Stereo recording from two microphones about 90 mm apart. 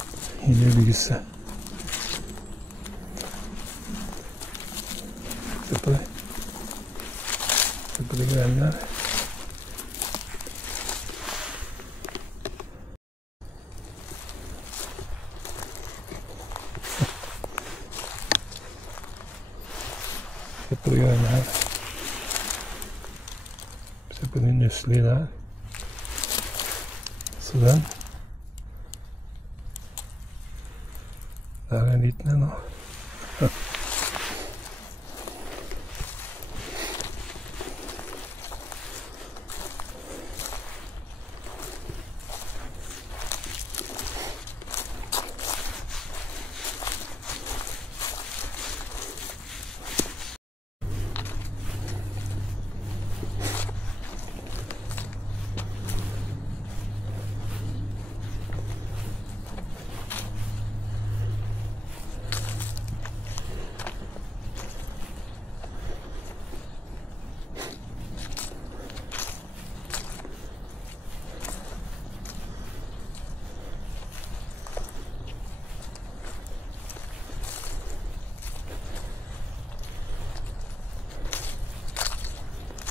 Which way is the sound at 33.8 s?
15° left (ahead or behind).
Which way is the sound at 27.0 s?
35° right (ahead or behind).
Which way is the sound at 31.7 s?
40° right (ahead or behind).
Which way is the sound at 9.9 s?
35° left (ahead or behind).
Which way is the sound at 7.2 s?
20° left (ahead or behind).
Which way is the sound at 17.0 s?
Centre (ahead or behind).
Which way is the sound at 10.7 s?
20° left (ahead or behind).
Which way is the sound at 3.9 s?
20° left (ahead or behind).